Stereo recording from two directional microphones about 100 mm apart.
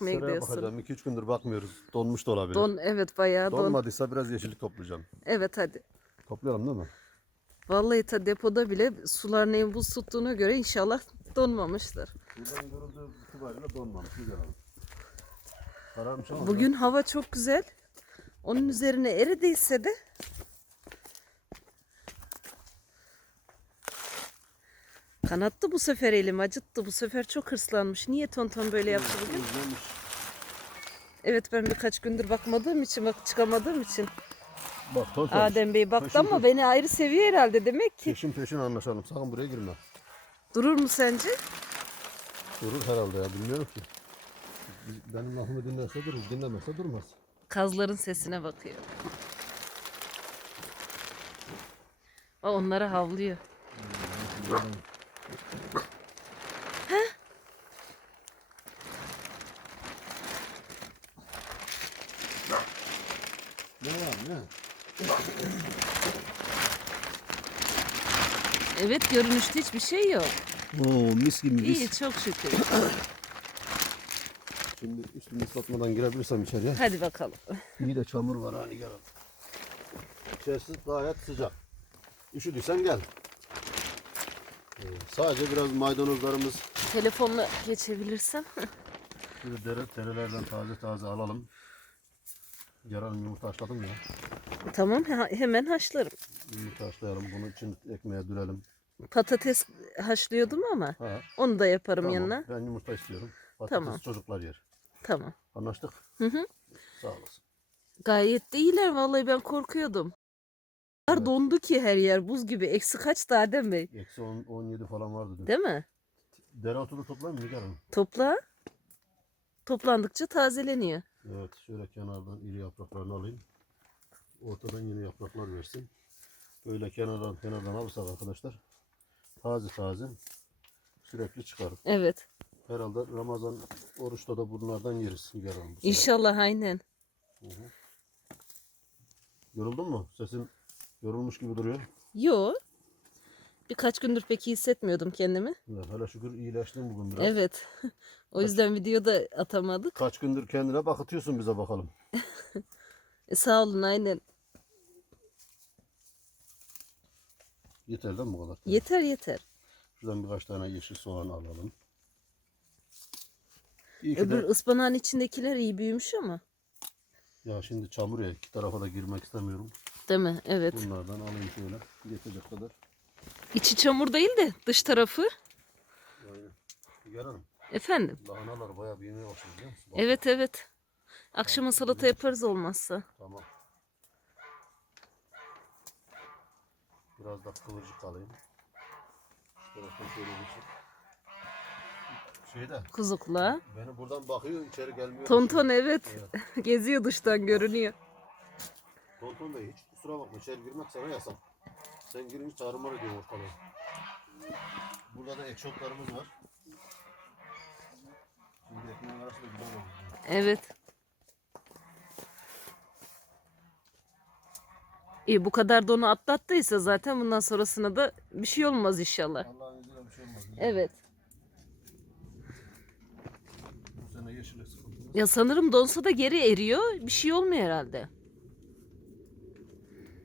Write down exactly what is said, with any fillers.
bakmaya Seraya gidiyorsun. Bakacağım. iki üç gündür bakmıyoruz. Donmuş da olabilir. Don, evet bayağı don. Donmadıysa biraz yeşillik toplayacağım. Evet hadi. Toplayalım değil mi? Vallahi ta depoda bile suların en buz tuttuğuna göre inşallah donmamıştır. Buradan görüldüğü itibariyle donmamış. Güzel abi. Kararmış ama bugün da hava çok güzel. Onun üzerine eridiyse de kanattı bu sefer, elim acıttı. Bu sefer çok hırslanmış. Niye Tonton böyle yaptı bugün? Evet, ben birkaç gündür bakmadığım için, bak çıkamadığım için. Bak, Tonton, Adem Bey baktı peşin ama peşin beni ayrı seviyor herhalde demek ki. Peşin peşin anlaşalım. Sakın buraya girme. Durur mu sence? Durur herhalde ya, bilmiyorum ki. Benim lafımı dinlerse durur, dinlemezse durmaz. Kazların sesine bakıyor. O onlara havlıyor. Heh. Ne var ne? Evet, görünüşte hiçbir şey yok. Oo, mis gibi mis. İyi, çok şükür. Şimdi üstümü ıslatmadan girebilirsem içeriye. Hadi bakalım. İyi de çamur var hani, gel. İçerisi gayet sıcak. Üşüdüysen gel. Ee, sadece biraz maydanozlarımız. Telefonla geçebilirsem. Şöyle dere, derelerden taze taze alalım. Yarın yumurta haşladım ya. Tamam, hemen haşlarım. Yumurta haşlayalım, bunu için ekmeğe dürelim. Patates haşlıyordum ama ha, onu da yaparım tamam, yanına. Ben yumurta istiyorum. Patates tamam, çocuklar yer. Tamam. Anlaştık. Hı hı. Sağ olasın. Gayet de iyiler vallahi, ben korkuyordum. Evet. Dondu ki her yer buz gibi. Eksi kaçtı Adem Bey? Eksi on, on yedi falan vardı dün. Değil mi? Dereotu toplayayım mı Nigar? Topla. Toplandıkça tazeleniyor. Evet, şöyle kenardan iri yapraklarını alayım. Ortadan yeni yapraklar versin. Böyle kenardan kenardan alırsak arkadaşlar, taze taze sürekli çıkar. Evet. Herhalde Ramazan oruçta da bunlardan yeriz. İnşallah, aynen. Hı hı. Yoruldun mu? Sesin yorulmuş gibi duruyor. Yo. Birkaç gündür pek iyi hissetmiyordum kendimi. Ya, hele şükür iyileştin bugün biraz. Evet. O yüzden kaç, videoda atamadık. Kaç gündür kendine bakıtıyorsun, bize bakalım. e, sağ olun, aynen. Yeter değil mi bu kadar? Yeter yeter. Şuradan birkaç tane yeşil soğan alalım. Öbür de ıspanağın içindekiler iyi büyümüş ama. Ya şimdi çamur ya, iki tarafa da girmek istemiyorum. Değil mi? Evet. Bunlardan alayım şöyle, yetecek kadar. İçi çamur değil de dış tarafı. Aynen. Nigar Hanım. Efendim? Lahanalar bayağı büyümeye başladı biliyor musun? Bak. Evet evet. Akşama salata yaparız olmazsa. Tamam. Biraz da kıvırcık alayım. Şu taraftan şöyle geçeyim. Şeyde, kuzu kulağı. Beni buradan bakıyor, içeri gelmiyor. Tonton evet. evet. Geziyor, dıştan görünüyor. Tonton Bey, hiç kusura bakma, içeri girmek sana yasak. Sen girince çağırmalı diyor ortalığı. Burada da ekşotlarımız var. Şimdi ekmeğin arasında güzel oldu. Evet. İyi, bu kadar donu atlattıysa zaten bundan sonrasına da bir şey olmaz inşallah. Allah'ın izniyle bir şey olmaz. Evet. Bu sene yeşile sıkıntı. Ya sanırım donsa da geri eriyor. Bir şey olmuyor herhalde.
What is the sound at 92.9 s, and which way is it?
Speech, 30° left (ahead or behind).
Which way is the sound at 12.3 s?
15° left (ahead or behind).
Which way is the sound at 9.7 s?
45° left (ahead or behind).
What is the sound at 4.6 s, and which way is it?
Speech, 5° right (ahead or behind).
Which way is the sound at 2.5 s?
35° left (ahead or behind).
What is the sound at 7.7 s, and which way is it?
Speech, 30° left (ahead or behind).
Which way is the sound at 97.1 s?
20° left (ahead or behind).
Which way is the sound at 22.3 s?
30° left (ahead or behind).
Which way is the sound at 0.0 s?
25° left (ahead or behind).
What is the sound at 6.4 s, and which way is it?
Speech, 80° right.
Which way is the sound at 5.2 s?
30° left (ahead or behind).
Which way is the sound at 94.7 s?
30° left (ahead or behind).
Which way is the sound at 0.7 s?
Centre (ahead or behind).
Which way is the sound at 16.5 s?
30° left (ahead or behind).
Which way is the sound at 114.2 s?
40° left (ahead or behind).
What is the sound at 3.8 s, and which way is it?
Speech, 35° right (ahead or behind).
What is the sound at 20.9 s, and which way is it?
Walk, centre (ahead or behind).